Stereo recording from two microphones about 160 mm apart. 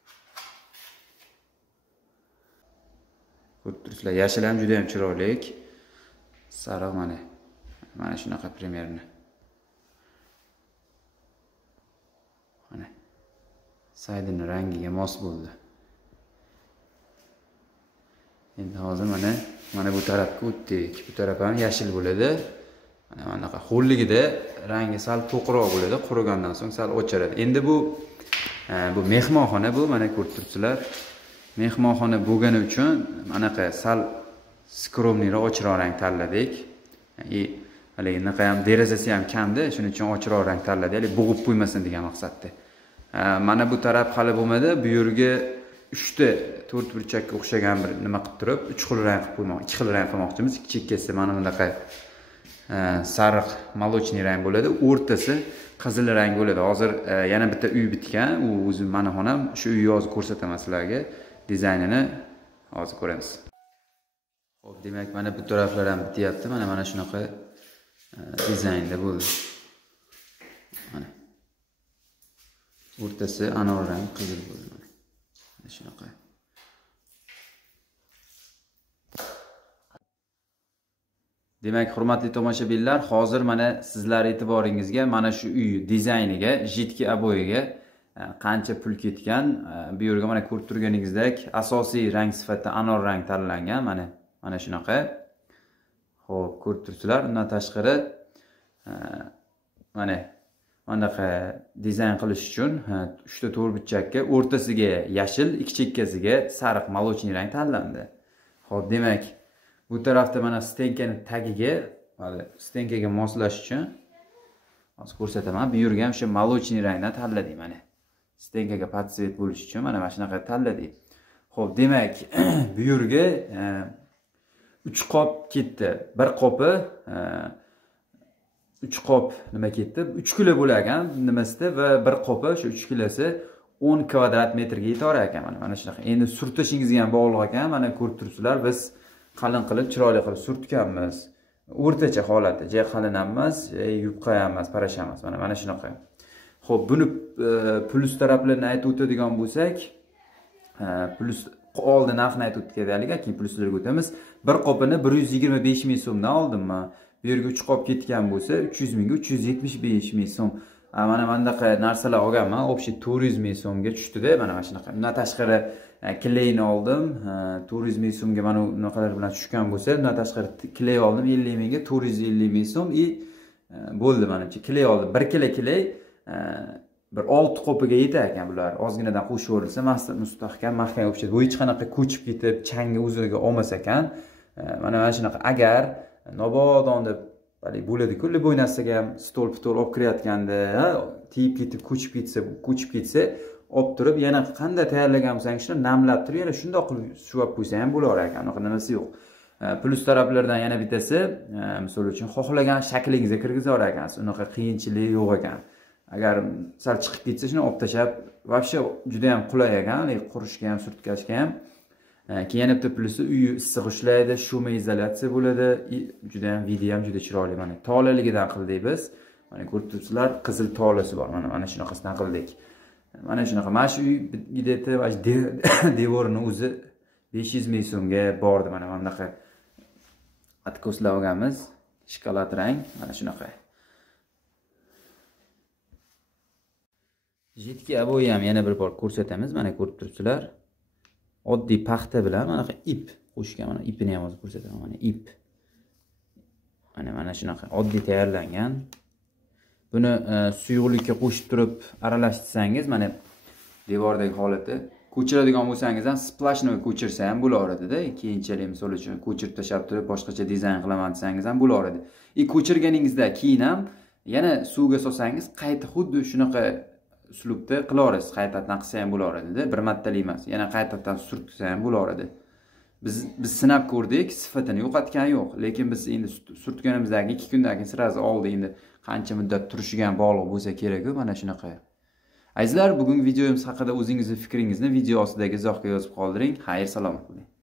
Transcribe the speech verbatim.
Ko'rib turibsizlar, yashil ham juda ham chiroyli. Sariq mana. Mana shunaqa primerni. Mana. Saydining rangiga mos bo'ldi. Endi hozir mana mana bu tarafga o'tdik. Bu taraf ham yashil bo'ladi. Mana bunaqa xo'rligida rangi sal to'qroq bo'ladi, qurigandan so'ng sal o'chiradi. Endi bu bu mehmonxona bu, mana ko'rib turibsizlar. Mehmonxona bo'lgani uchun anaqa sal skromniyroq ochroq rang tanladik. E hali unaqa ham derazasi ham kamda, shuning uchun ochroq rang tanladik, hali bo'g'ib qo'ymasin degan maqsadda. Mana bu taraf hali bo'lmadi, bu yerga uchta to'rt burchakka o'xshagan bir nima qilib turib, uch xil rang qilib qo'ymoq, ikki xil rang qilmoqchimiz. Chekkasi mana bunaqa sariq молочный rang bo'ladi, o'rtasi qizil rang bo'ladi. Hozir yana bitta uy bitgan, u o'zim mani xonam, shu uyni yozib ko'rsataman sizlarga. Dizaynini hozir ko'ramiz. Xo'p, demak mana bu taraflar ham bityapti. Mana mana shunaqa dizaynda bo'ldi. Mana. O'rtasi anor rang qizil bo'ldi. Mana shunaqa. Demak, hurmatli tomoshabinlar, hozir mana sizlar e'tiboringizga mana shu uy dizayniga, jidki aboyiga qancha pul ketgan, bu yerga mana ko'rib turganingizdek asosiy rang sifatida anor rang tanlangan, mana mana shunaqa. Xo'p, ko'rib turibsizlar. Undan tashqari mana bunaqa dizayn qilish uchun uchta to'rt burchakka o'rtasiga yashil, ikki chekkasiga sariq молочный rang tanlandi. Xo'p, demak, bu tarafda mana stenkaning tagiga, hali stenkaga moslash uchun hozir ko'rsataman. Bu yerga ham o'sha молочный rangdan tanladik mana. Stenkaga podsvet bo'lish uchun mana mana shunaqa tanladik. Xo'p, demak, bu yerga uch qop ketdi. Bir qopi uch qop nima ketdi? uch kilo bo'lagan nimasida va bir qopi shu uch kilosi o'n kvadrat metrga yetar ekan mana. Mana shunaqa. Endi surtishingizga ham bog'liq ekan. Mana ko'rib turibsizlar, biz qalin qilib, chiroyli qilib surtganmiz. O'rtacha holatda, ja qalin emas, yupqa emas, parasha emas. Mana mana shunaqa. Xo'p, buni plus taraflarini aytib o'tadigan bo'lsak, plus oldin narxni aytib o'tgandik, keyin pluslarga o'tamiz. Bir qopini bir yuz yigirma besh ming so'mdan oldimman. Bu yerga uch qop ketgan bo'lsa, uch yuz mingga uch yuz yetmish besh ming so'm. Mana bundaqa narsalar olganman, общий to'rt yuz ming so'mga tushdi-da, mana mana shunaqa. Undan tashqari kleyni oldim, to'rt yuz ming so'mga mana bunaqalar bilan tushgan bo'lsa, undan tashqari kley oldim ellik mingga to'rt yuz ellik ming so'm. I bo'ldi menimcha. Kley oldim. bir kilo kley bir olti qopiga yetar ekan bular. Ozginadan qo'shib o'rilsa, mustahkam, mahkam bo'lib ketadi. Bu hech qanaqa ko'chib ketib, changi o'ziga olmas ekan. Mana mana shunaqa. Agar nobodon deb bo'ladi-ku, bo'y narsaga ham stol-putol olib kirayotganda, tiyib ketib, ko'chib ketsa, ko'chib ketsa, olib turib, yana qanday tayyorlagan bo'lsang, shuni namlab turib, yana shundoq qilib suvab qo'ysa ham bo'lar ekan. Unaqa nimasi yo'q. Plus taraflardan yana bittasi, misol uchun xohlagan shaklingizga kirgizib olar ekansiz. Unaqa qiyinchilik yo'q ekan. Agar sal chiqib ketsa, shuni olib tashab, вообще juda ham qulay ekan, qurishga ham, surtkashga ham. Keyin yana bitta plusi, uy issiq ushlaydi, shuma izolyatsiya bo'ladi. Juda ham video ham juda chiroyli. Mana tolaligidan qildik biz. Mana ko'rib turibsizlar, qizil tolasi bor. Mana mana shunaqasidan qildik. Mana shunaqa. Mana shu uy gideti, mana devorning o'zi besh yuz ming so'mga bordi. Mana bunaqa atkoslar olganmiz. Shokolad rang, mana shunaqa. Jetki aboyi ham yana bir bor ko'rsatamiz. Mana ko'rib turibsizlar. Oddiy paxta bilan mana ip qo'shgan. Mana ipini ham hozir ko'rsataman. Mana ip. Mana mana shunaqa oddiy tayyorlangan. Buni suyuqlikka qo'shib turib aralashtirsangiz, mana devordagi holati, ko'chiradigan bo'lsangiz ham splashnoy ko'chirsa ham bo'laveradi-da. Keyinchalik misol uchun ko'chirib tashab turib boshqacha dizayn qilaman desangiz ham bo'laveradi. E ko'chirganingizda keyin ham yana suvga solsangiz, qayta xuddi shunaqa uslubda qilaverasiz. Qaytadan qilsa ham bo'laveradi-da, bir martalik emas. Yana qaytadan surtsa ham bo'laveradi. Biz biz sinab ko'rdik, sifatini yo'qotgan yo'q, lekin biz endi surtganimizdan ikki kundan keyin sirasi oldi, endi qancha muddat turishiga bog'liq bo'lsa kerak-ku, mana shunaqa. Azizlar, bugungi videomiz haqida o'zingizning fikringizni video ostidagi izohga yozib qoldiring. Xayr, salomat bo'ling.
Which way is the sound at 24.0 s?
5° left (ahead or behind).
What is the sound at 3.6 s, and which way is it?
Speech, centre (ahead or behind).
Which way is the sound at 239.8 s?
10° left (ahead or behind).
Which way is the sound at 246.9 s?
15° left (ahead or behind).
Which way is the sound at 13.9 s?
Centre (ahead or behind).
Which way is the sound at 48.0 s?
10° left (ahead or behind).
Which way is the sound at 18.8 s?
5° right (ahead or behind).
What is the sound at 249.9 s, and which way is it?
Speech, 15° left (ahead or behind).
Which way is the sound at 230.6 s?
10° left (ahead or behind).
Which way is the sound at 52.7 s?
5° left (ahead or behind).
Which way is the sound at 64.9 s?
Centre (ahead or behind).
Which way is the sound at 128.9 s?
10° left (ahead or behind).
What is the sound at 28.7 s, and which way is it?
A man's voice, 20° left (ahead or behind).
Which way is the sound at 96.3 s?
5° left (ahead or behind).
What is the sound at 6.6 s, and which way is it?
Speech, 5° left (ahead or behind).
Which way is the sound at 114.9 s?
10° left (ahead or behind).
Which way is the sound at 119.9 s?
10° left (ahead or behind).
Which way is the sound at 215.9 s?
10° left (ahead or behind).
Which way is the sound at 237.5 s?
10° left (ahead or behind).